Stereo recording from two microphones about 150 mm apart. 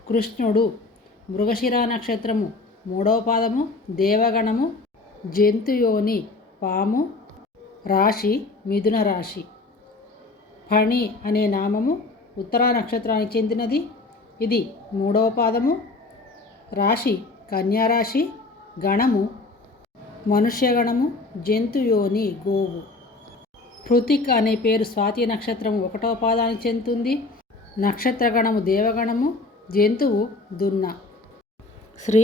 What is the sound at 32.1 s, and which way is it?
A woman's voice, 55° left (ahead or behind).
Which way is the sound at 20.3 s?
85° left.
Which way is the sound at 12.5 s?
90° left.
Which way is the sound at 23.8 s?
85° left.